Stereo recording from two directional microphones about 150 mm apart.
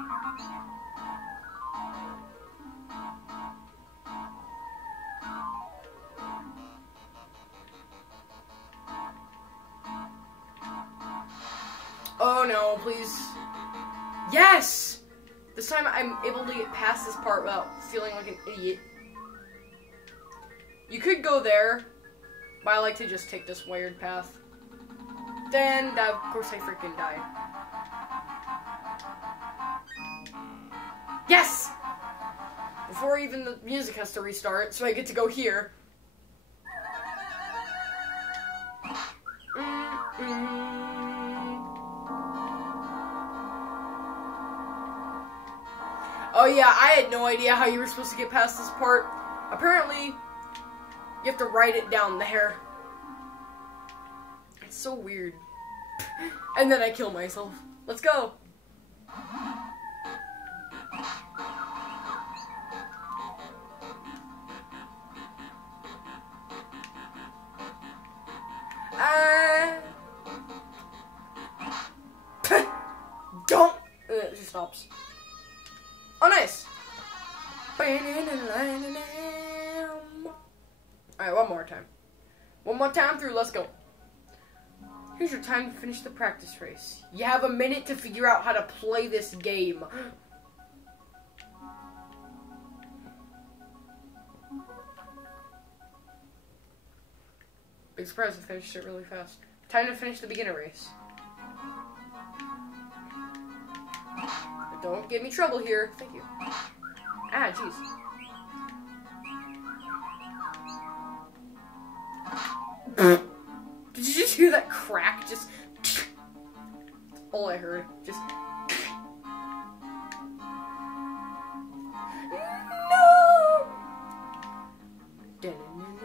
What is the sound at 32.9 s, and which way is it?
Speech, 20° right (ahead or behind).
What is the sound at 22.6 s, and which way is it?
Speech, 20° right (ahead or behind).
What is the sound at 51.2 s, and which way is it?
A woman's voice, 15° right (ahead or behind).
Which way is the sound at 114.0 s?
10° right (ahead or behind).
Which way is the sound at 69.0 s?
10° right (ahead or behind).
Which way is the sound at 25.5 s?
20° right (ahead or behind).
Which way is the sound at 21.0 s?
20° right (ahead or behind).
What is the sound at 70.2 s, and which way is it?
Music, 35° right (ahead or behind).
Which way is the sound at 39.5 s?
20° right (ahead or behind).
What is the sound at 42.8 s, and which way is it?
Music, 35° right (ahead or behind).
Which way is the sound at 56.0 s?
15° right (ahead or behind).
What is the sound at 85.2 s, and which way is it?
Speech, 10° right (ahead or behind).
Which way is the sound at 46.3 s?
25° right (ahead or behind).